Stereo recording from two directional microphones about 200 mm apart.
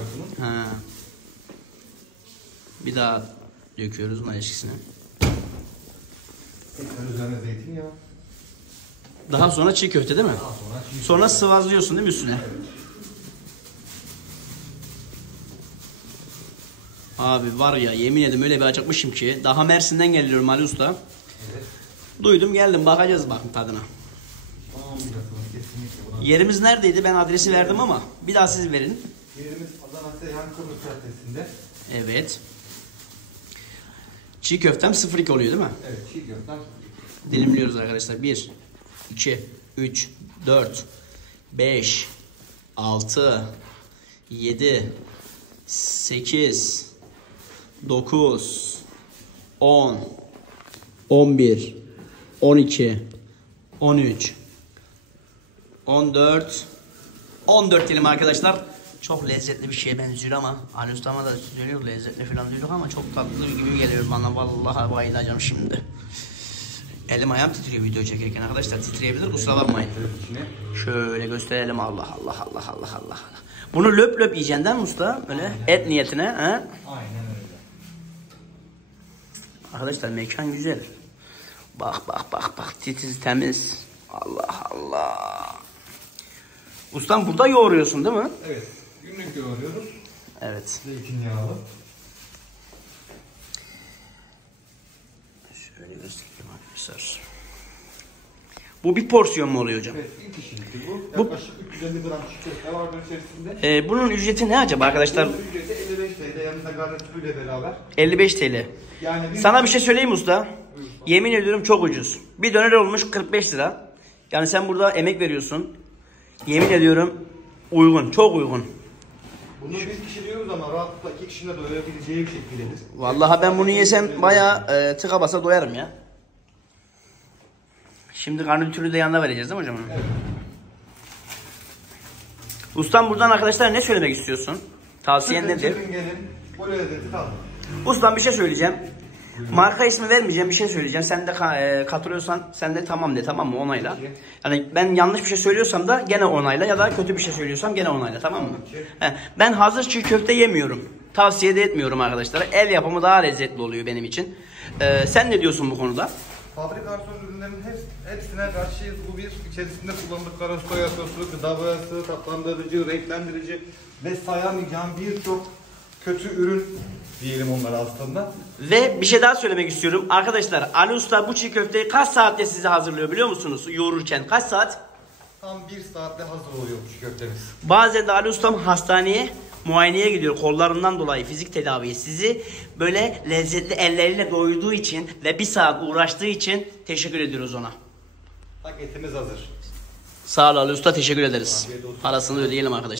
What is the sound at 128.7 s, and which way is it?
Speech, 5° right (ahead or behind).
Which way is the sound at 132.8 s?
10° right (ahead or behind).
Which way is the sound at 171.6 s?
10° right (ahead or behind).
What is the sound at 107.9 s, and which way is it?
A man's voice, 5° right (ahead or behind).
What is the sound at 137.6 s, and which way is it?
A man's voice, 10° right (ahead or behind).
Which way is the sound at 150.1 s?
10° right (ahead or behind).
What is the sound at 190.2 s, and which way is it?
A man's voice, 5° right (ahead or behind).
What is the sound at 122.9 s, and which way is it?
A man's voice, 20° right (ahead or behind).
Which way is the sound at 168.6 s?
5° right (ahead or behind).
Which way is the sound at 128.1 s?
10° right (ahead or behind).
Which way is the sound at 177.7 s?
5° right (ahead or behind).